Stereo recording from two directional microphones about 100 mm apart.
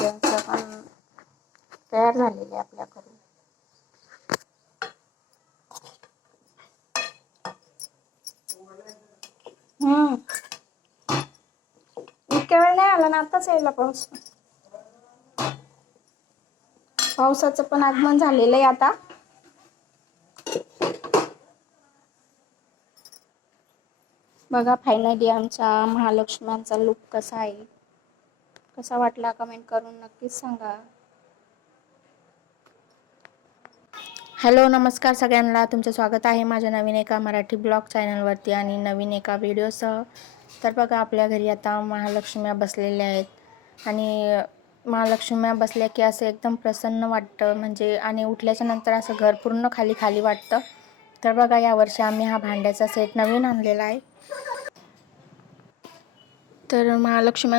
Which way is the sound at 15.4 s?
25° left (ahead or behind).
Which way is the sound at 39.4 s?
25° left (ahead or behind).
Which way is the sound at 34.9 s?
60° left (ahead or behind).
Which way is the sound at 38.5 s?
40° left (ahead or behind).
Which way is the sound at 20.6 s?
25° left (ahead or behind).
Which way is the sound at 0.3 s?
30° right (ahead or behind).